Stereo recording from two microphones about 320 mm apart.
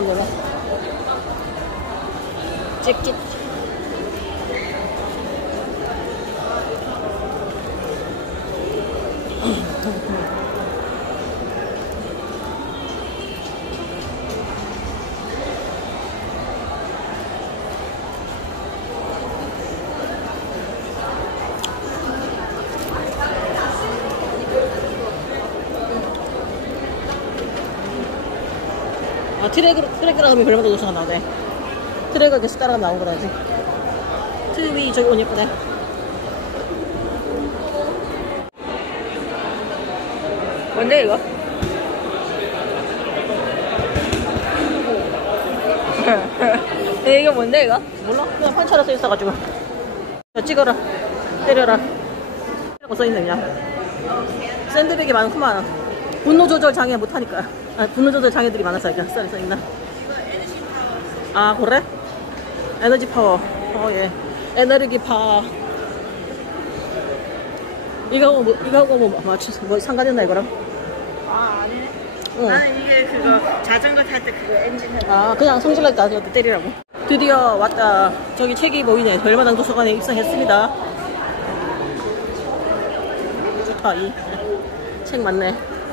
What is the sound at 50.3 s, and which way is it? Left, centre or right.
Speech, centre.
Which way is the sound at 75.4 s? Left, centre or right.
Centre.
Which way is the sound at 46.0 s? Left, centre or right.
Centre.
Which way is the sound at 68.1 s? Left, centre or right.
Centre.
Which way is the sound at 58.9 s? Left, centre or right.
Centre.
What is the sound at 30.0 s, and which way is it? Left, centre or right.
A woman's voice, left.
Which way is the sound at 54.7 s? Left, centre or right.
Centre.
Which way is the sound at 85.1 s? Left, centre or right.
Centre.